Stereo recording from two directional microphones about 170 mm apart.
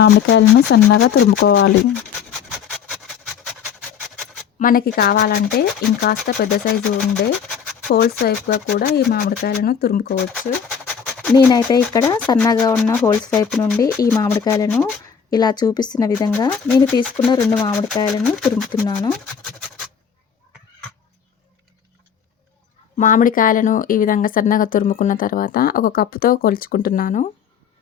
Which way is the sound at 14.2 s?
20° left (ahead or behind).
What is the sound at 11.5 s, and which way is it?
Speech, 20° left (ahead or behind).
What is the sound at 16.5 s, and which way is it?
Speech, 10° left (ahead or behind).